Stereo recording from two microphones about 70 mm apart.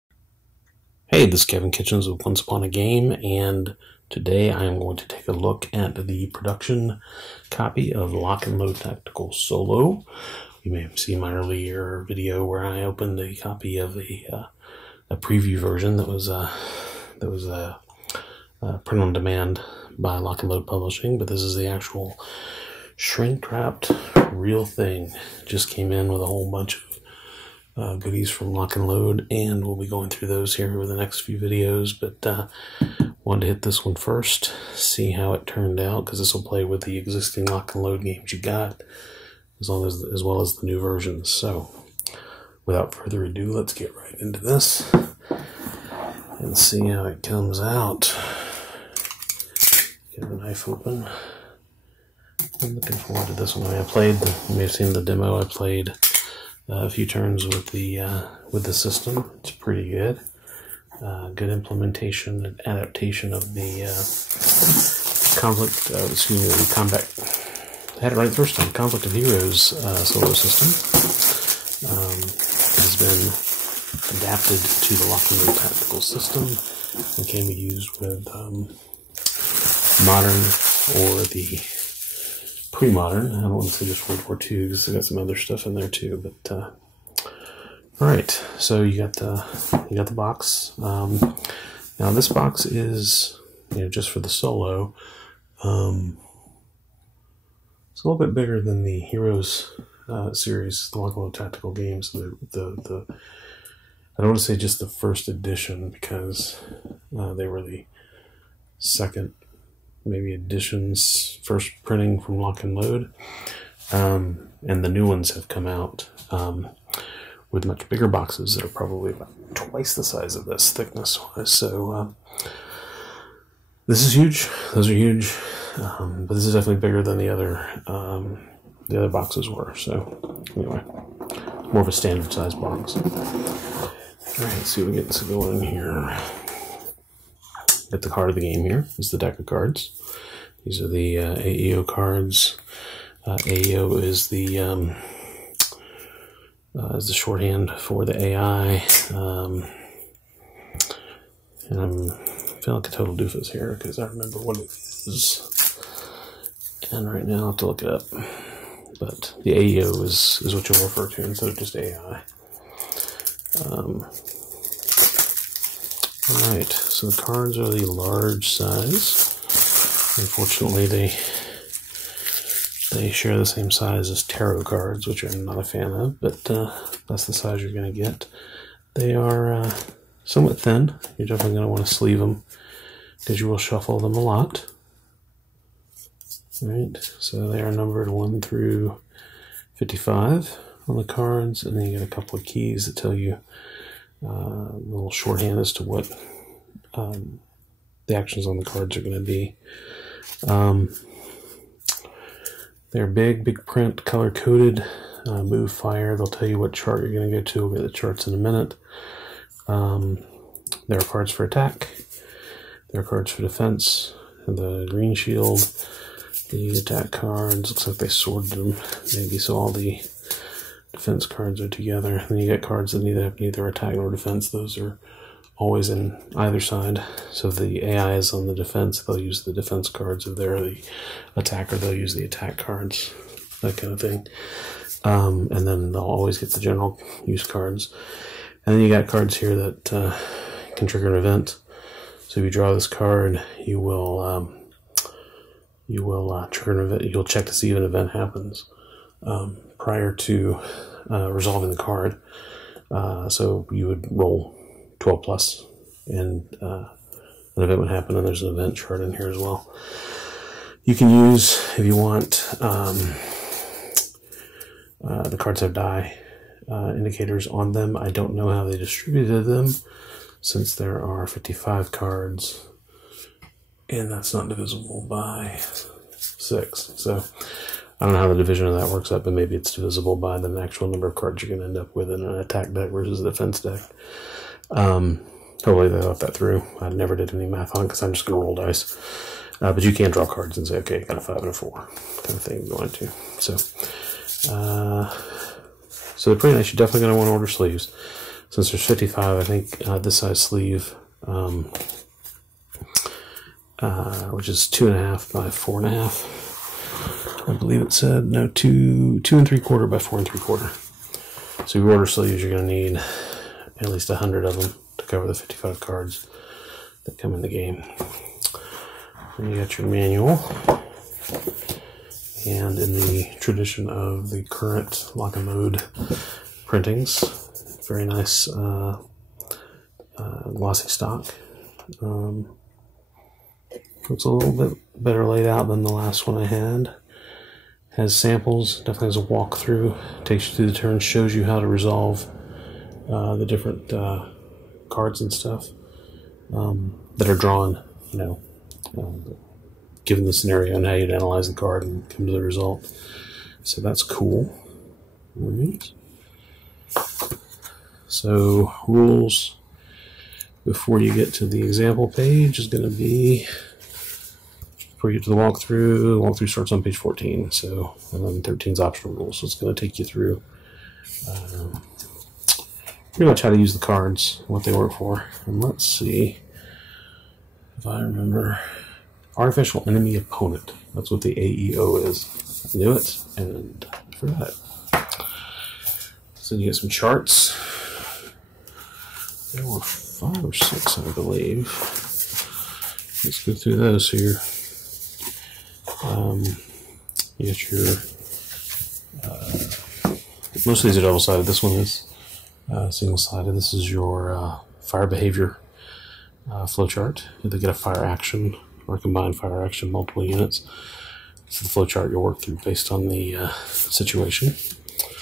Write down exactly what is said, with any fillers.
Hey, this is Kevin Kitchens with Once Upon a Game, and today I am going to take a look at the production copy of Lock and Load Tactical Solo. You may have seen my earlier video where I opened a copy of a uh, a preview version that was uh, that was uh, uh, print on demand by Lock and Load Publishing, but this is the actual shrink wrapped real thing. It just came in with a whole bunch of Uh, goodies from Lock and Load, and we'll be going through those here over the next few videos, but uh, wanted to hit this one first, see how it turned out, because this will play with the existing Lock and Load games you got, as long as as well as the new versions. So without further ado, let's get right into this and see how it comes out. Get the knife open. I'm looking forward to this one. I mean, I played, you may have seen the demo, I played Uh, a few turns with the uh, with the system. It's pretty good. Uh, good implementation and adaptation of the uh, conflict. Uh, excuse me, the combat. I had it right the first time. Conflict of Heroes uh, solo system um, has been adapted to the Lock and Load Tactical system and can be used with um, modern or the pre-modern. I don't want to say just World War Two because I got some other stuff in there too. But uh, all right, so you got the you got the box. Um, now this box is, you know, just for the solo. Um, it's a little bit bigger than the Heroes uh, series, the Lock and Load Tactical games. The the the I don't want to say just the first edition because uh, they were the second. Maybe editions, first printing from Lock and Load, um, and the new ones have come out um, with much bigger boxes that are probably about twice the size of this thickness-wise. So uh, this is huge. Those are huge, um, but this is definitely bigger than the other um, the other boxes were. So anyway, more of a standard size box. All right, let's see what we get to go in here. Get the card of the game here. This is the deck of cards. These are the uh, A E O cards. Uh, A E O is the um, uh, is the shorthand for the A I. Um, and I'm feeling like a total doofus here because I remember what it is. And right now I'll have to look it up. But the A E O is, is what you'll refer to instead of just A I. Um, Alright, so the cards are the large size. Unfortunately, they they share the same size as tarot cards, which I'm not a fan of, but uh, that's the size you're going to get. They are uh, somewhat thin. You're definitely going to want to sleeve them because you will shuffle them a lot. Alright, so they are numbered one through fifty-five on the cards, and then you get a couple of keys that tell you Uh, a little shorthand as to what um, the actions on the cards are going to be. Um, they're big, big print, color-coded, uh, move, fire. They'll tell you what chart you're going to go to. We'll get the charts in a minute. Um, there are cards for attack, There are cards for defense, and the green shield, the attack cards. Looks like they sorted them, maybe, so all the defense cards are together. Then you get cards that neither have neither attack nor defense. Those are always in either side. So if the A I is on the defense, they'll use the defense cards. If they're the attacker, they'll use the attack cards, that kind of thing. Um, and then they'll always get the general use cards. And then you got cards here that uh, can trigger an event. So if you draw this card, you will um, you will uh, trigger an event. You'll check to see if an event happens um, prior to uh, resolving the card. Uh, so you would roll twelve plus, and uh, an event would happen, and there's an event chart in here as well. You can use, if you want, um, uh, the cards have die uh, indicators on them. I don't know how they distributed them, since there are fifty-five cards, and that's not divisible by six. So I don't know how the division of that works out, but maybe it's divisible by the actual number of cards you're going to end up with in an attack deck versus a defense deck. Um, hopefully they thought that through. I never did any math on it because I'm just going to roll dice. Uh, but you can draw cards and say, okay, I got a five and a four kind of thing going to. So, uh, so they're pretty nice. You're definitely going to want to order sleeves. Since there's fifty-five, I think uh, this size sleeve, um, uh, which is two and a half by four and a half. I believe it said, no, two, two and three quarter by four and three quarter. So if you order sleeves, you're going to need at least a hundred of them to cover the fifty-five cards that come in the game. And you got your manual, and in the tradition of the current Lock and Mode printings, very nice uh, uh, glossy stock. Um, looks a little bit better laid out than the last one I had. Has samples, definitely has a walkthrough, takes you through the turns, shows you how to resolve Uh, the different uh, cards and stuff um, that are drawn, you know, um, given the scenario and how you'd analyze the card and come to the result. So that's cool. All right. So rules before you get to the example page is going to be, before you get to the walkthrough, the walkthrough starts on page fourteen. So um, thirteen is optional rules, so it's going to take you through um, pretty much how to use the cards, what they work for. And let's see if I remember. Artificial enemy opponent. That's what the A E O is. I knew it, and I forgot it. So you get some charts. There were five or six, I believe. Let's go through those here. Um, you get your... Uh, most of these are double-sided. This one is Uh, single-sided. This is your uh, fire behavior uh, flowchart. They get a fire action or a combined fire action, multiple units. This is the flowchart you'll work through based on the uh, situation.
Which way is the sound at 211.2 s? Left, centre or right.
Centre.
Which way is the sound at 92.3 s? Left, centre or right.
Centre.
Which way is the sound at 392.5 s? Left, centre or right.
Centre.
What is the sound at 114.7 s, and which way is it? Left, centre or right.
Speech, centre.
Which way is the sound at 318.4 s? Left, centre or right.
Centre.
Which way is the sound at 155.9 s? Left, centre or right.
Centre.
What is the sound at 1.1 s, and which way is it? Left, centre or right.
Speech, centre.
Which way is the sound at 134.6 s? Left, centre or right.
Centre.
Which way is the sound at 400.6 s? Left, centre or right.
Centre.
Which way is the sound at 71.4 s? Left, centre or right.
Right.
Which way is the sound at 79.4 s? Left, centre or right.
Right.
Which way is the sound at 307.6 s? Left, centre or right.
Centre.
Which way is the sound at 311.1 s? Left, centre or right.
Centre.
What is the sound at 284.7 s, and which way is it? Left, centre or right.
Speech, centre.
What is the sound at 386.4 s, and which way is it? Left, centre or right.
Speech, centre.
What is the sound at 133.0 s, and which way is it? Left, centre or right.
Speech, right.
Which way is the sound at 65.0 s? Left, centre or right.
Right.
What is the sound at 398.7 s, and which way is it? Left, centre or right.
Snake, right.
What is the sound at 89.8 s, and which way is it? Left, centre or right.
Speech, centre.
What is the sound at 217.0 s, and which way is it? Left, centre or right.
Speech, centre.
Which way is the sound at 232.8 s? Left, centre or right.
Centre.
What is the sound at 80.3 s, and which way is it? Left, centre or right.
Speech, right.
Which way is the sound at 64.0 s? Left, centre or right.
Right.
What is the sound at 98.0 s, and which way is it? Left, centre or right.
Speech, centre.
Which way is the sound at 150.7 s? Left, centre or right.
Centre.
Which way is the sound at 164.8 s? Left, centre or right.
Right.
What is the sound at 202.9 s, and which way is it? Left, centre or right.
Speech, centre.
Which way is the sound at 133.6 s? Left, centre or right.
Right.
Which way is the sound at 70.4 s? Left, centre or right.
Right.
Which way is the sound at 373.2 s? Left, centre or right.
Centre.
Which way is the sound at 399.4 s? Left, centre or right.
Right.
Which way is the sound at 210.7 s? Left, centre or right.
Centre.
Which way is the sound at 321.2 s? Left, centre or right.
Right.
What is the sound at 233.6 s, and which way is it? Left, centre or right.
Speech, centre.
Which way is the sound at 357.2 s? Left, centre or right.
Right.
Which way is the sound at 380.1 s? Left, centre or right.
Centre.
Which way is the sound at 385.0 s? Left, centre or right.
Centre.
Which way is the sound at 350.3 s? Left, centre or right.
Centre.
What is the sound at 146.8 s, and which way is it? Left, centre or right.
Speech, centre.